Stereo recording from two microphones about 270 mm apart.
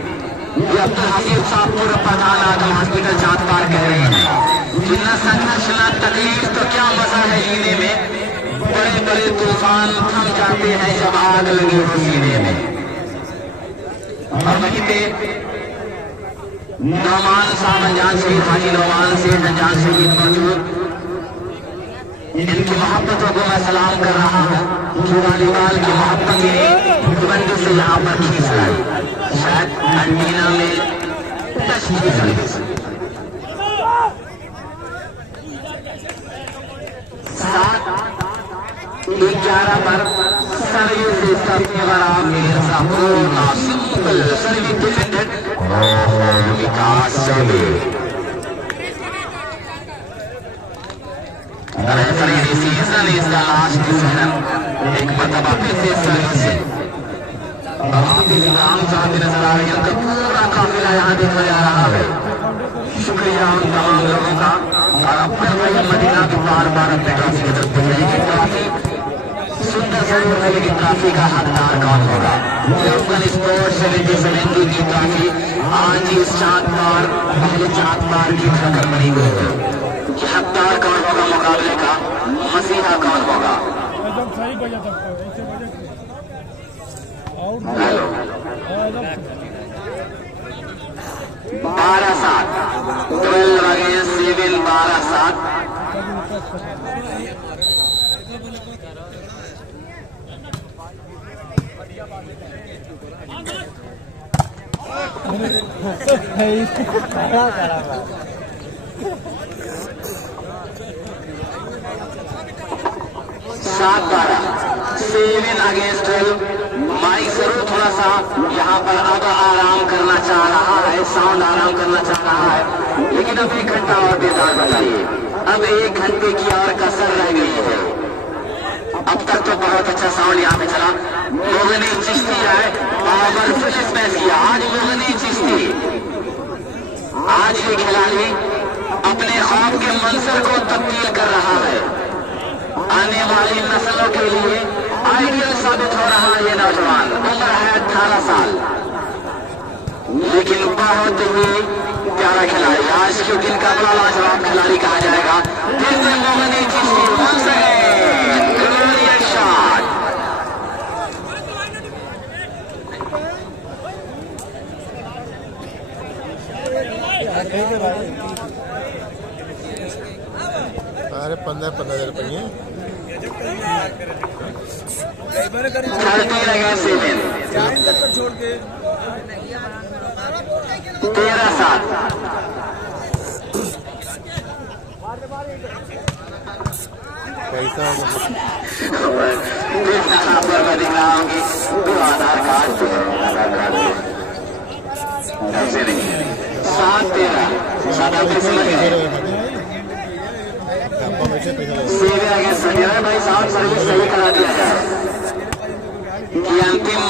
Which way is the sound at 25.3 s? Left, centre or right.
Centre.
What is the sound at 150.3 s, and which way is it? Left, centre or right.
Speech, centre.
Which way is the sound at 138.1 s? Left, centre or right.
Centre.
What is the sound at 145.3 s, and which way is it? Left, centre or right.
Speech, centre.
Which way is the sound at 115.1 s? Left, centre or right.
Centre.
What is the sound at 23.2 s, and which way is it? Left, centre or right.
Speech, centre.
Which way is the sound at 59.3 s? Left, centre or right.
Centre.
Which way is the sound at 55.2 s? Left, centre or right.
Centre.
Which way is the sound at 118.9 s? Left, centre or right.
Centre.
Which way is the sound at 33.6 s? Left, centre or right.
Centre.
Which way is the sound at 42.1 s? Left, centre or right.
Centre.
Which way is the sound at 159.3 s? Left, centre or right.
Centre.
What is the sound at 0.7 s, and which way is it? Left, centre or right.
Speech, centre.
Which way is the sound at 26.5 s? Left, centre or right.
Left.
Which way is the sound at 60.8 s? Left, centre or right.
Centre.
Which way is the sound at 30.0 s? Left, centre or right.
Centre.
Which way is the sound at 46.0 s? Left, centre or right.
Centre.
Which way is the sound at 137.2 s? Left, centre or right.
Centre.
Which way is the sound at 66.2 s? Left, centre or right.
Centre.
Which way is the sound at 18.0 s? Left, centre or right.
Centre.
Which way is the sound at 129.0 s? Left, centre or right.
Centre.